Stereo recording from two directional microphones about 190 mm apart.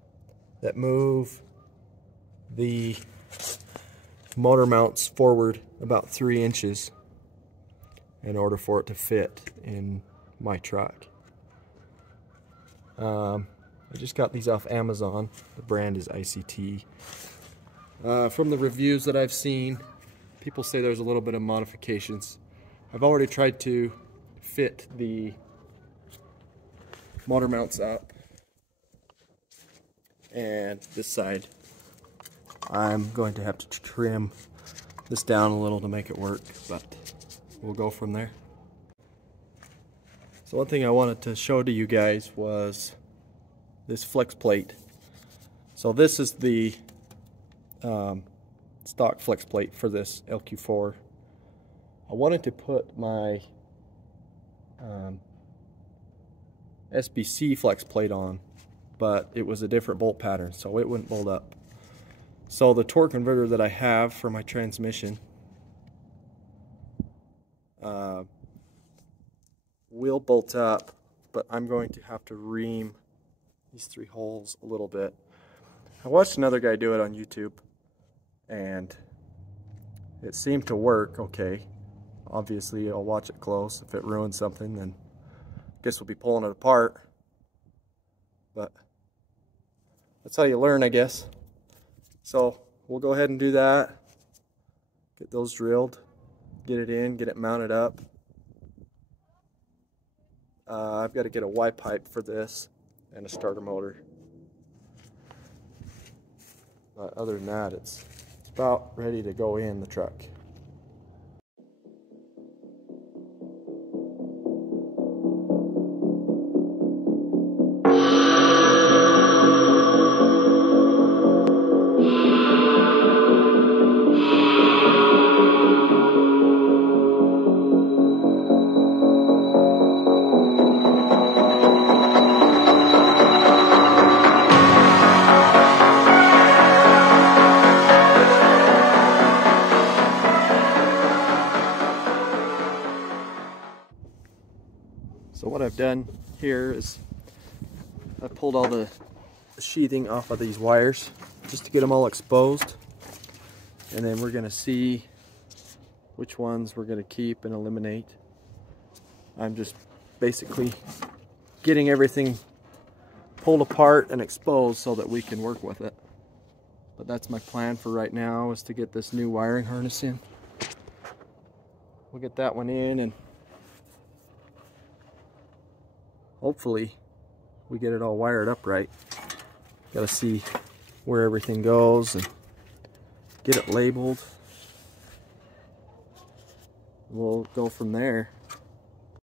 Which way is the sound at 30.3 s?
50° right (ahead or behind).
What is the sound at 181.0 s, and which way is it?
Speech, 25° right (ahead or behind).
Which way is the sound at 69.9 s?
20° right (ahead or behind).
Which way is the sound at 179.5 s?
25° right (ahead or behind).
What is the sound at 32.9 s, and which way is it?
Speech, 20° right (ahead or behind).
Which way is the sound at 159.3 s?
10° right (ahead or behind).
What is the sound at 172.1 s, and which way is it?
Speech, 5° right (ahead or behind).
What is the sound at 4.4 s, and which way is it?
Speech, 40° right (ahead or behind).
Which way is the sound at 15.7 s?
40° right (ahead or behind).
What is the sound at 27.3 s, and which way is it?
Speech, 50° right (ahead or behind).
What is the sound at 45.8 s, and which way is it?
Speech, 30° right (ahead or behind).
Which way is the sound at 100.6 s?
20° right (ahead or behind).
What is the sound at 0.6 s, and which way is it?
Speech, 45° right (ahead or behind).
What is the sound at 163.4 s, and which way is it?
Speech, 5° right (ahead or behind).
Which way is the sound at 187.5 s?
15° right (ahead or behind).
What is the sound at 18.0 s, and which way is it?
Speech, 50° right (ahead or behind).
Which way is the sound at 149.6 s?
15° right (ahead or behind).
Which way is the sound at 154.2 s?
10° right (ahead or behind).